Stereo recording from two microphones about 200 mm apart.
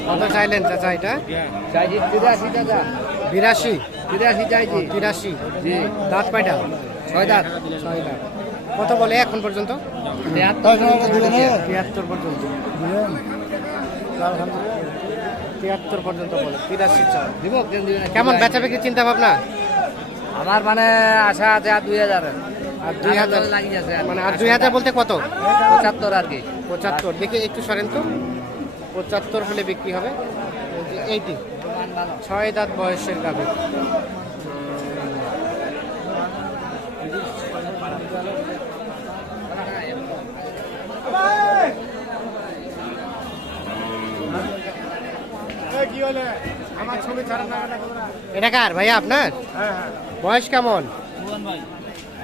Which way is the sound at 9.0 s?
Centre (ahead or behind).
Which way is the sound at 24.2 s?
5° left (ahead or behind).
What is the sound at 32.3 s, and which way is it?
Speech, centre (ahead or behind).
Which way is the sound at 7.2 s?
45° right (ahead or behind).